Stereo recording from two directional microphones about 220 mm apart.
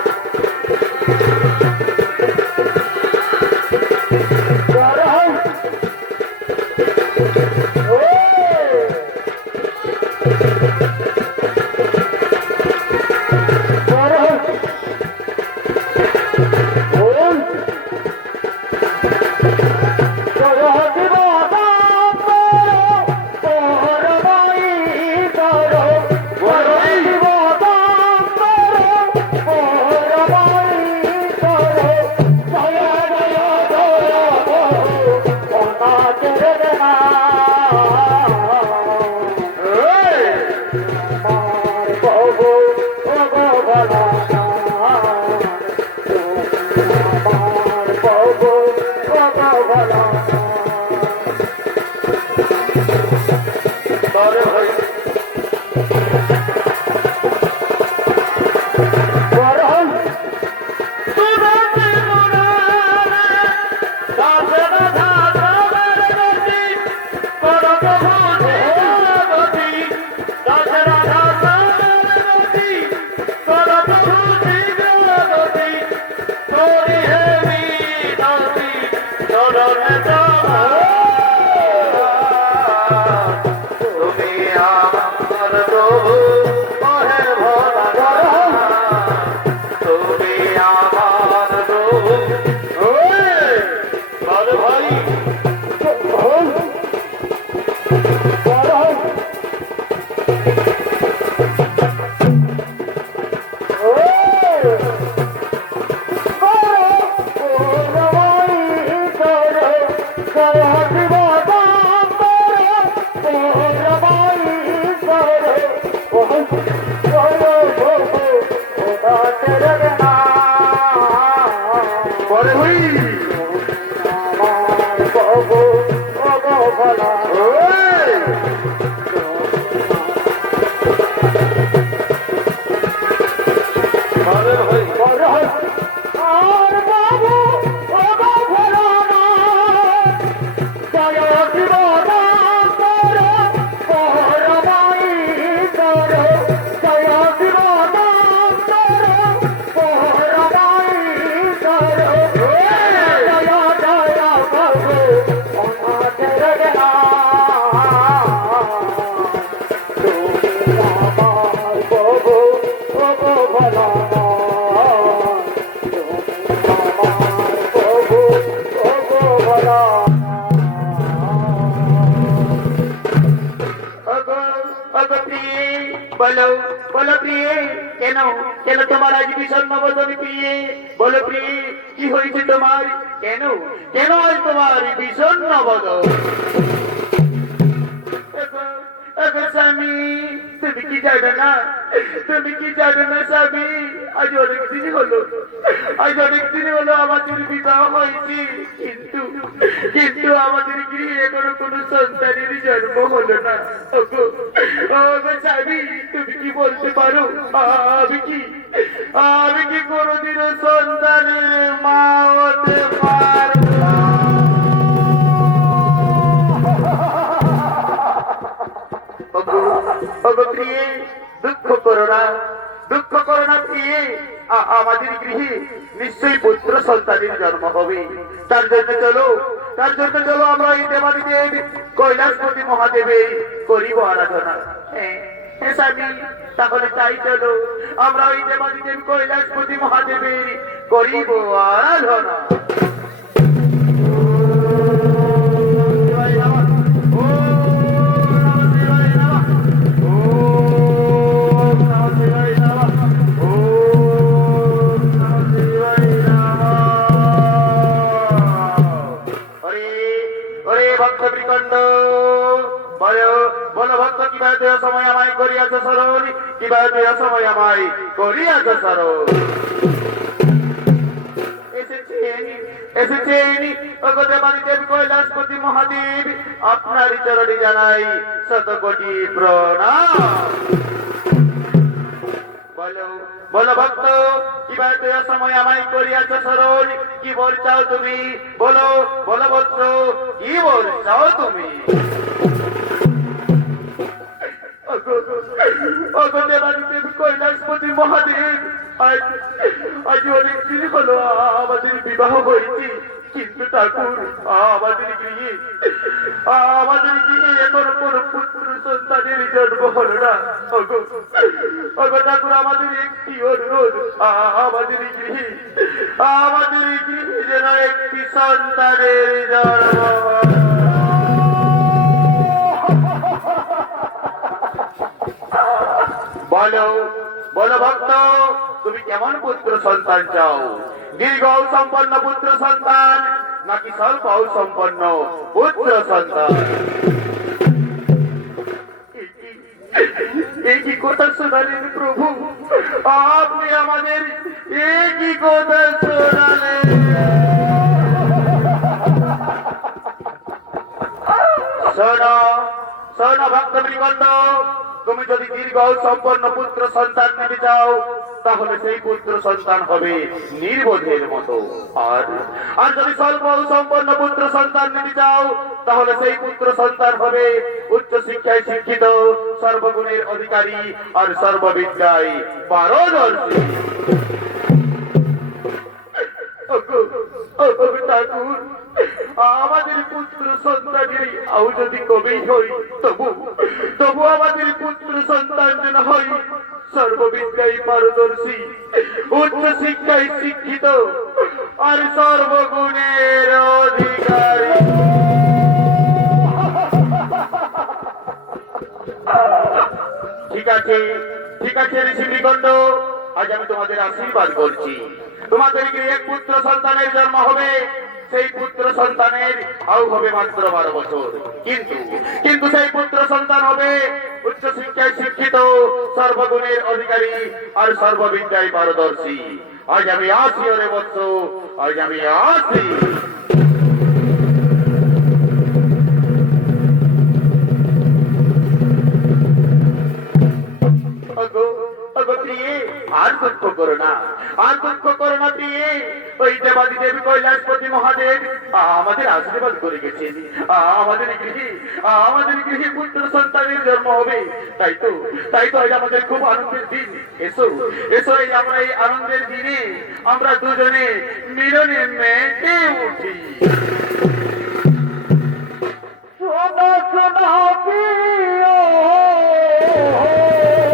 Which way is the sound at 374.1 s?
25° left (ahead or behind).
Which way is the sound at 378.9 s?
20° right (ahead or behind).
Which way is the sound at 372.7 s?
30° right (ahead or behind).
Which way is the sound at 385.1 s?
35° right (ahead or behind).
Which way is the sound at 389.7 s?
20° right (ahead or behind).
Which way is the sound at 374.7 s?
40° left (ahead or behind).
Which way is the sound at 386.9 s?
20° right (ahead or behind).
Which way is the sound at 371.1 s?
20° right (ahead or behind).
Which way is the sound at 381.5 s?
25° right (ahead or behind).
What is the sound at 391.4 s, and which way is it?
Snicker, 25° right (ahead or behind).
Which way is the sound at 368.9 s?
35° right (ahead or behind).